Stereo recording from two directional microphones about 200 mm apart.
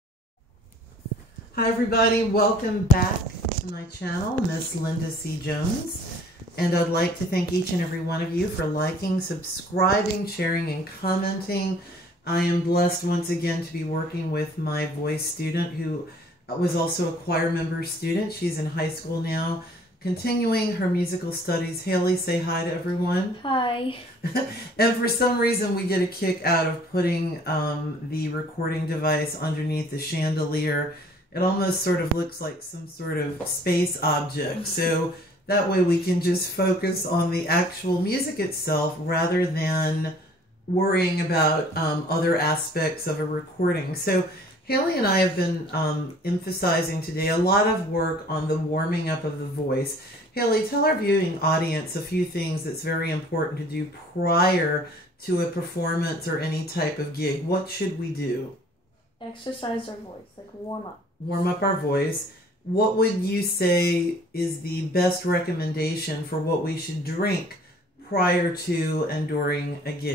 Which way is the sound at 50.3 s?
50° left (ahead or behind).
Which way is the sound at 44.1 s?
50° left (ahead or behind).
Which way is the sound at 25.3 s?
50° left (ahead or behind).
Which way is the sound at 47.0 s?
50° left (ahead or behind).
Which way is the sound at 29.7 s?
50° left (ahead or behind).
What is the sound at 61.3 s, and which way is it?
Speech, 50° left (ahead or behind).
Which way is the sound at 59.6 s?
25° left (ahead or behind).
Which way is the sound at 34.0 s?
50° left (ahead or behind).